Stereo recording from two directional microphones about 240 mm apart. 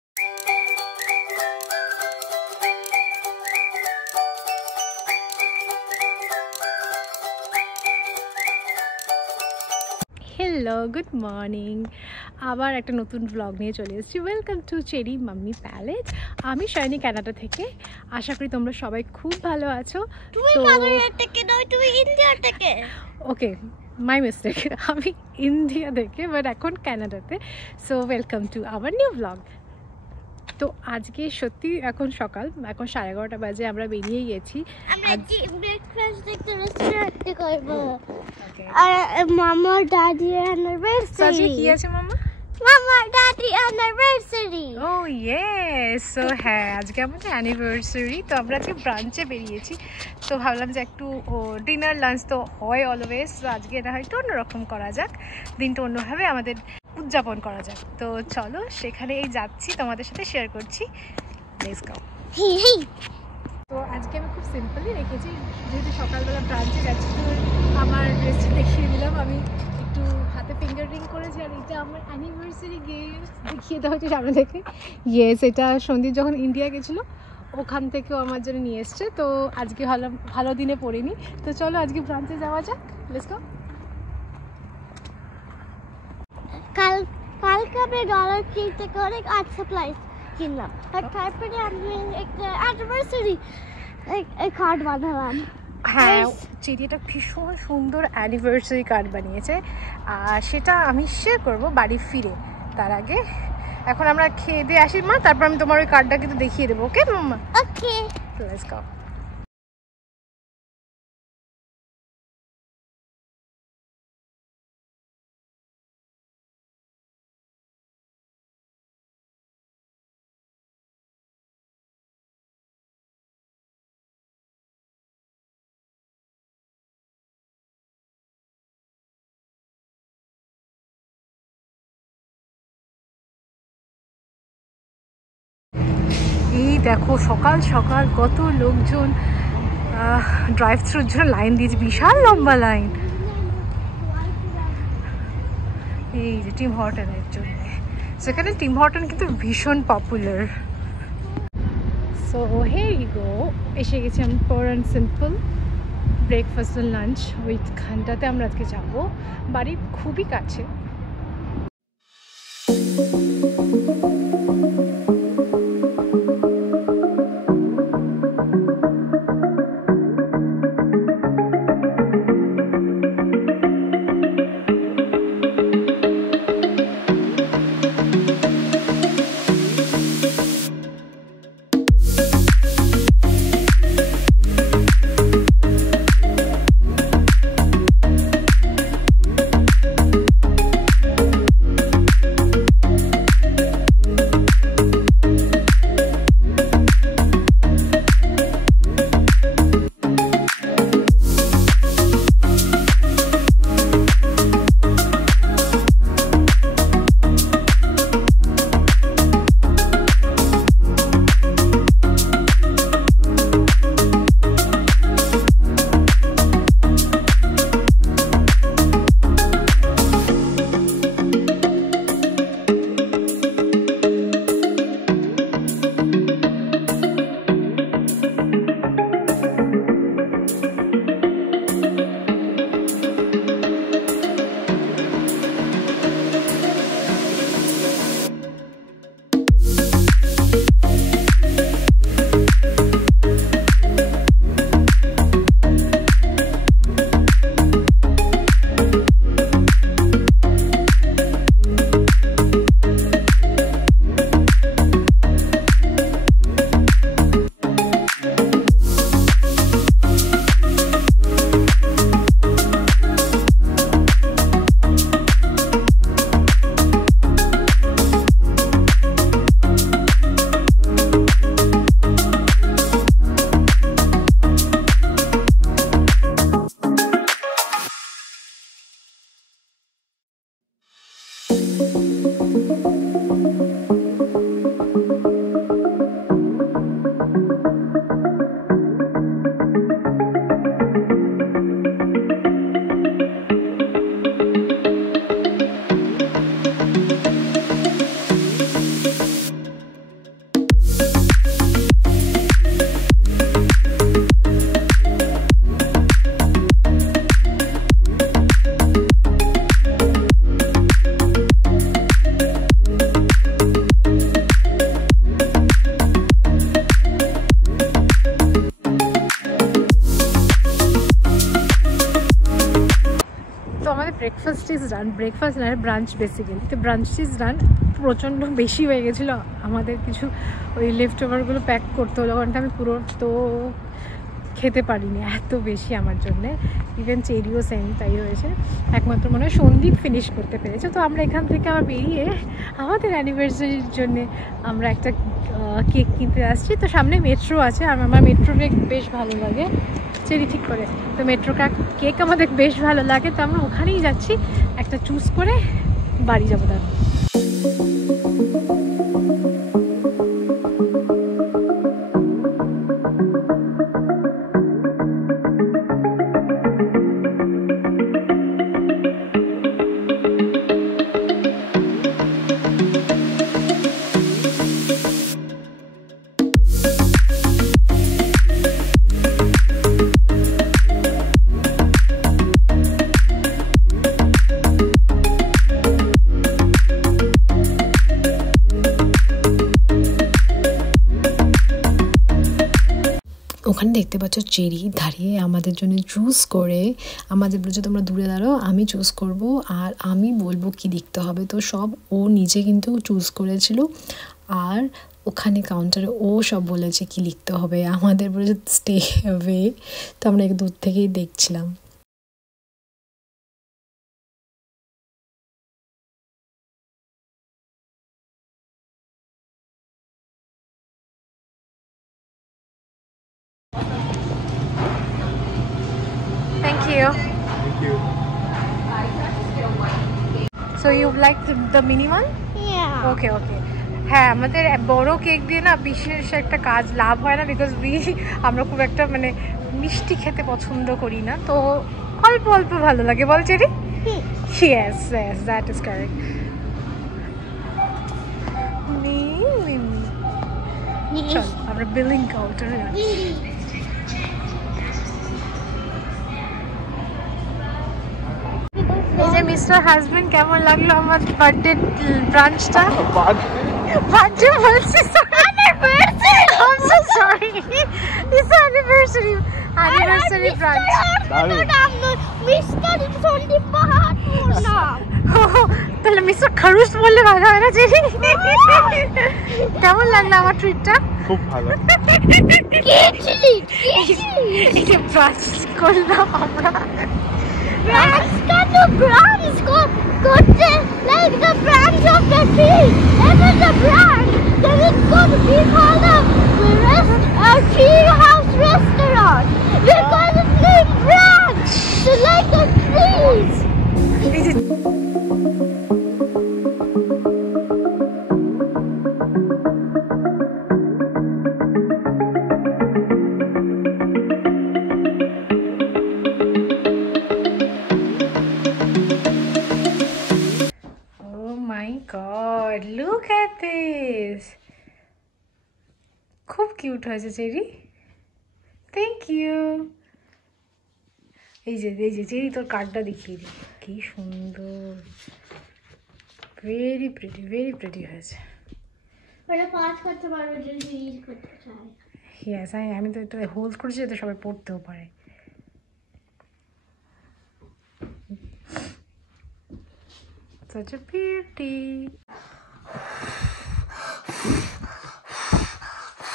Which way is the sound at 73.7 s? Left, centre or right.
Centre.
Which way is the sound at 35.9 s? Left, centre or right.
Centre.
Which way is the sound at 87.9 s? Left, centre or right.
Centre.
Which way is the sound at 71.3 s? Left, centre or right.
Centre.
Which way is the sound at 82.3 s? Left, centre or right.
Centre.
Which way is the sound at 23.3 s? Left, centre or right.
Centre.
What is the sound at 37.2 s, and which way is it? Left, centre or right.
Speech, centre.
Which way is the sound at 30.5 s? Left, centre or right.
Centre.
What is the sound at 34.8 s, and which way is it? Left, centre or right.
A woman's voice, right.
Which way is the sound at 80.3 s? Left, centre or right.
Left.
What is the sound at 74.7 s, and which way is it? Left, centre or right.
Speech, centre.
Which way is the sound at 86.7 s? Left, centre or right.
Centre.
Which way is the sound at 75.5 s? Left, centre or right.
Centre.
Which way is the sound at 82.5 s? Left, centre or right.
Left.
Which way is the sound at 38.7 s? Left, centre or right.
Centre.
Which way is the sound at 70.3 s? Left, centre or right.
Centre.